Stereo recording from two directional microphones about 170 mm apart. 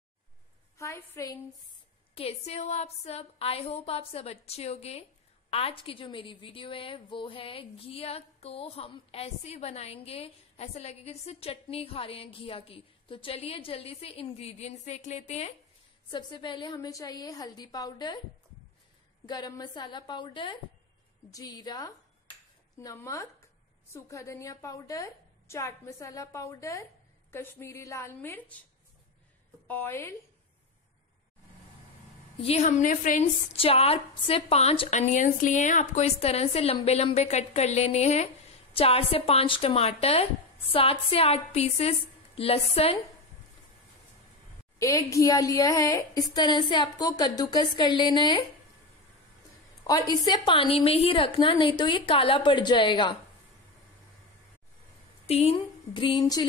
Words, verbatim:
Hi friends, कैसे हो आप सब। आई होप आप सब अच्छे होंगे। आज की जो मेरी वीडियो है वो है घिया को हम ऐसे बनाएंगे, ऐसा लगेगा जैसे चटनी खा रहे हैं घिया की। तो चलिए जल्दी से इंग्रेडिएंट्स देख लेते हैं। सबसे पहले हमें चाहिए हल्दी पाउडर, गरम मसाला पाउडर, जीरा, नमक, सूखा धनिया पाउडर, चाट मसाला पाउडर, कश्मीरी लाल मिर्च, ऑयल। ये हमने फ्रेंड्स चार से पांच अनियंस लिए हैं, आपको इस तरह से लंबे लंबे कट कर लेने हैं। चार से पांच टमाटर, सात से आठ पीसेस लहसुन, एक घिया लिया है। इस तरह से आपको कद्दूकस कर लेना है और इसे पानी में ही रखना, नहीं तो ये काला पड़ जाएगा। तीन ग्रीन चिली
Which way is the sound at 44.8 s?
20° left (ahead or behind).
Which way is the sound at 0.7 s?
15° left (ahead or behind).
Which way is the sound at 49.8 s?
20° left (ahead or behind).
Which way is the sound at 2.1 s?
40° left (ahead or behind).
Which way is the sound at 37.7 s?
40° left (ahead or behind).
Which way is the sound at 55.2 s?
40° left (ahead or behind).